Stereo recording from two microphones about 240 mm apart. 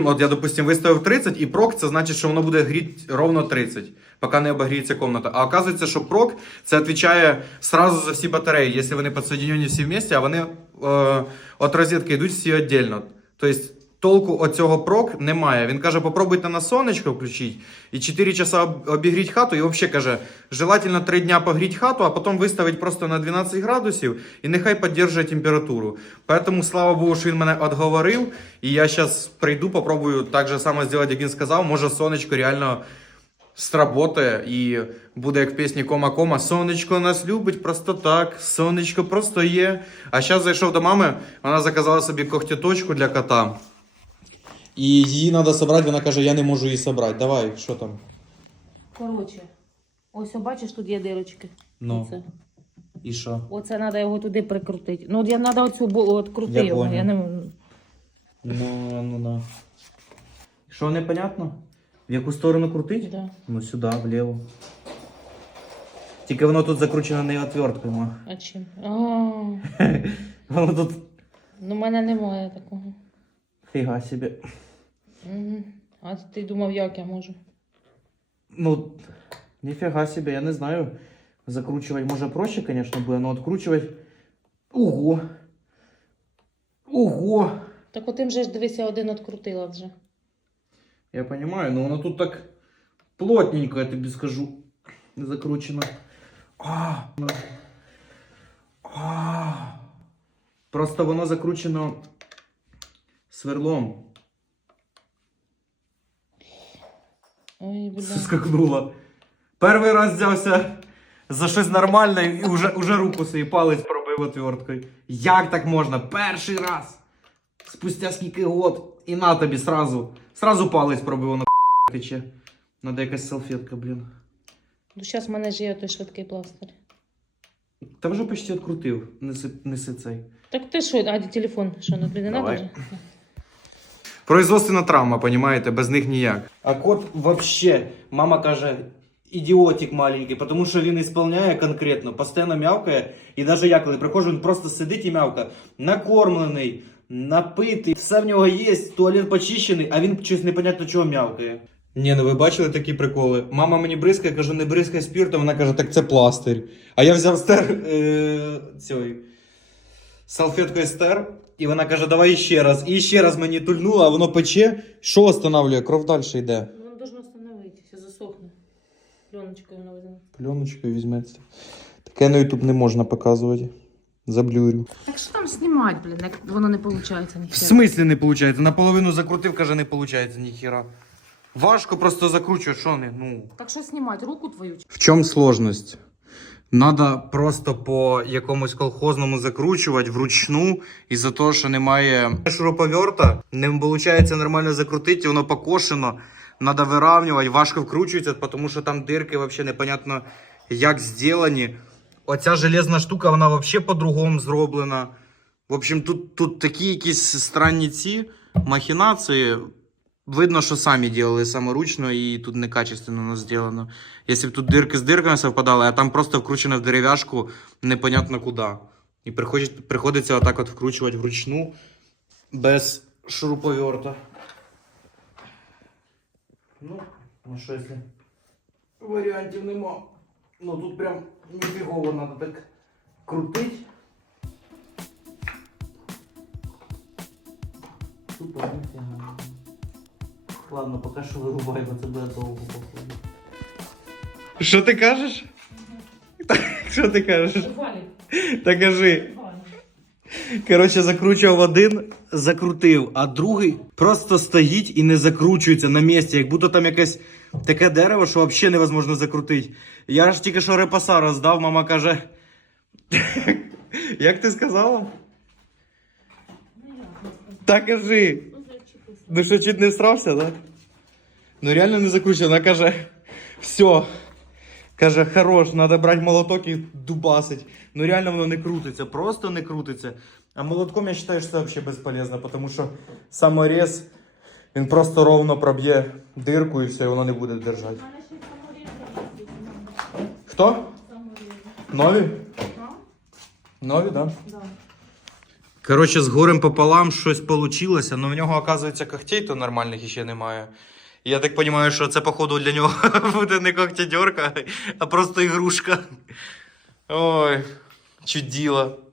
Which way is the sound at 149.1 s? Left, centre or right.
Centre.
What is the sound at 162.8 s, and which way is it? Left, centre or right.
Speech, centre.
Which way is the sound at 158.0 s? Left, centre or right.
Left.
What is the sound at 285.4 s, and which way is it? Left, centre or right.
A man's voice, centre.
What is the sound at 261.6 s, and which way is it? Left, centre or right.
Speech, centre.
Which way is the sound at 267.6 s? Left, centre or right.
Centre.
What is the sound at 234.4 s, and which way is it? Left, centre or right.
Music, centre.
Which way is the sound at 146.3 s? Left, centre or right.
Centre.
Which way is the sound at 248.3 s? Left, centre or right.
Centre.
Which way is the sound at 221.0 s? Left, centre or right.
Right.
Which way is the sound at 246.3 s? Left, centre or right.
Centre.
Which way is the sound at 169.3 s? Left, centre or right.
Centre.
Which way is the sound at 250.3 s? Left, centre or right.
Centre.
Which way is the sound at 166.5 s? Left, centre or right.
Centre.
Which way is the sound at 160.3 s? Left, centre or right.
Left.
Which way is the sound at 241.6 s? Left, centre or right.
Centre.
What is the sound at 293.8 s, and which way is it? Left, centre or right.
Speech, centre.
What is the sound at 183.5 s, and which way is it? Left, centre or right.
A woman's voice, centre.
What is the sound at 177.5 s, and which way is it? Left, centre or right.
Speech, right.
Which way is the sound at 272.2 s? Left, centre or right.
Centre.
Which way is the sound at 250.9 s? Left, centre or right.
Centre.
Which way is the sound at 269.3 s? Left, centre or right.
Centre.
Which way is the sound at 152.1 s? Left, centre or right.
Left.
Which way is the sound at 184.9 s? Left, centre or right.
Centre.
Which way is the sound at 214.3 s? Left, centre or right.
Right.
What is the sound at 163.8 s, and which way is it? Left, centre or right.
Speech, centre.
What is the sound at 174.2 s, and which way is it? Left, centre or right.
Speech, centre.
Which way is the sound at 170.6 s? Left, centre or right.
Centre.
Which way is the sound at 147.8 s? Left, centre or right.
Centre.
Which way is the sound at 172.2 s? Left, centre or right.
Centre.